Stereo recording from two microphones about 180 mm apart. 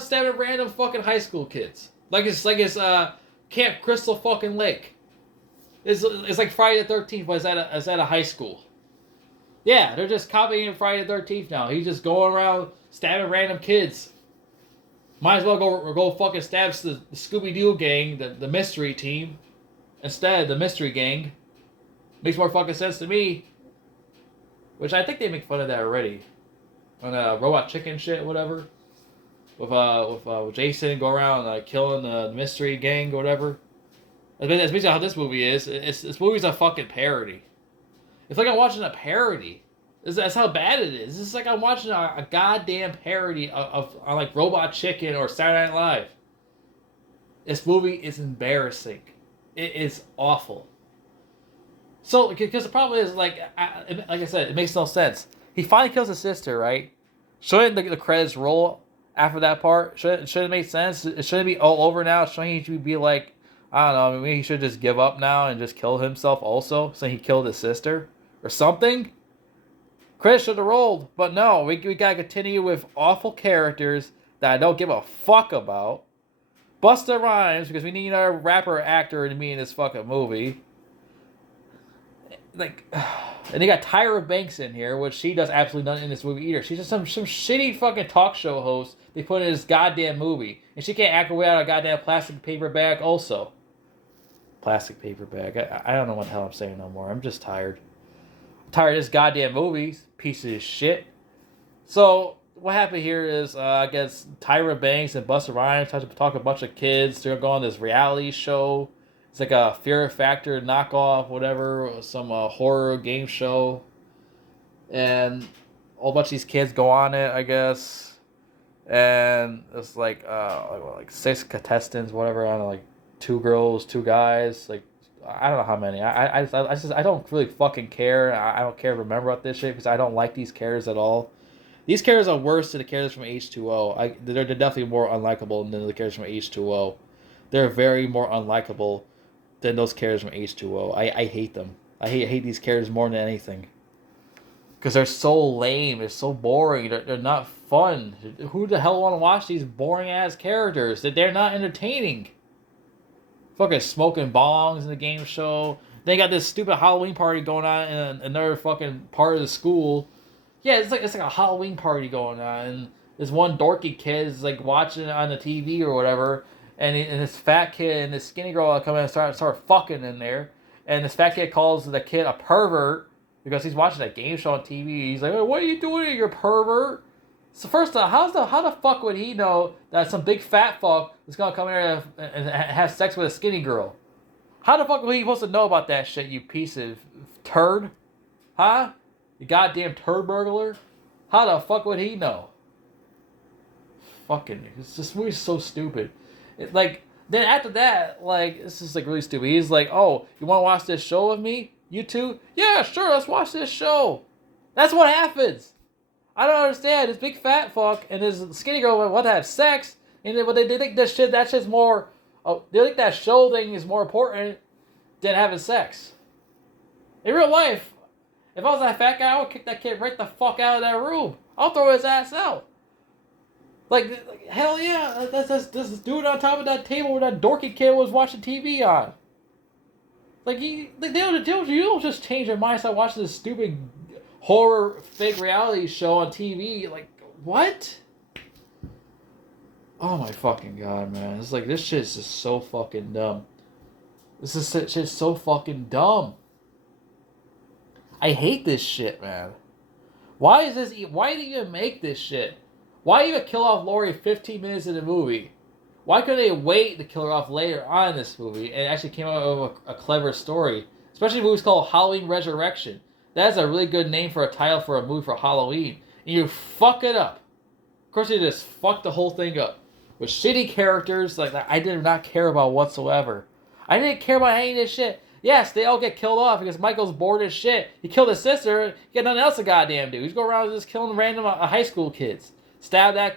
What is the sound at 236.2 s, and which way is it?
Speech, 35° right (ahead or behind).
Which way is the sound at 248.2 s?
30° right (ahead or behind).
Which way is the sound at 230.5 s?
25° right (ahead or behind).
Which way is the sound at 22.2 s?
40° right (ahead or behind).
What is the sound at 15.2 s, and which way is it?
Speech, 40° right (ahead or behind).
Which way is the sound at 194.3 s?
35° right (ahead or behind).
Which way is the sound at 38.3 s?
35° right (ahead or behind).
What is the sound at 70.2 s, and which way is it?
Speech, 25° right (ahead or behind).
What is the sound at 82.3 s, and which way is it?
Speech, 30° right (ahead or behind).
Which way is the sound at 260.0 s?
35° right (ahead or behind).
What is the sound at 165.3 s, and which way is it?
Speech, 30° right (ahead or behind).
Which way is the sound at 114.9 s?
55° right (ahead or behind).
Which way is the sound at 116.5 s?
30° right (ahead or behind).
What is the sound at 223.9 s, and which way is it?
A man's voice, 25° right (ahead or behind).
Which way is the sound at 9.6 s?
35° right (ahead or behind).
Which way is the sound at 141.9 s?
40° right (ahead or behind).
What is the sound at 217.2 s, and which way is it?
Speech, 30° right (ahead or behind).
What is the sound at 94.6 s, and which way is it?
Speech, 35° right (ahead or behind).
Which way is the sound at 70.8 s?
25° right (ahead or behind).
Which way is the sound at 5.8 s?
40° right (ahead or behind).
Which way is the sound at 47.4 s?
35° right (ahead or behind).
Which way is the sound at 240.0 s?
35° right (ahead or behind).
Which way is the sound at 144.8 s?
25° right (ahead or behind).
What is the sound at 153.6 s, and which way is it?
Speech, 30° right (ahead or behind).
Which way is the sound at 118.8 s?
20° right (ahead or behind).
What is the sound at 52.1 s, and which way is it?
Speech, 35° right (ahead or behind).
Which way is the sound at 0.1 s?
40° right (ahead or behind).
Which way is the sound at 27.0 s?
40° right (ahead or behind).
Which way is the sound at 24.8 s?
35° right (ahead or behind).